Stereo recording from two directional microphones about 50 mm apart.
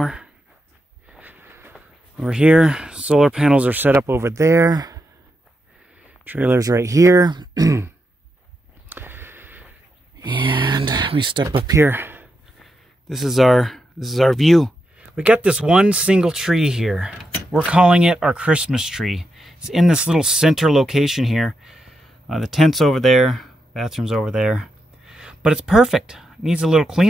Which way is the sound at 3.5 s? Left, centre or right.
Right.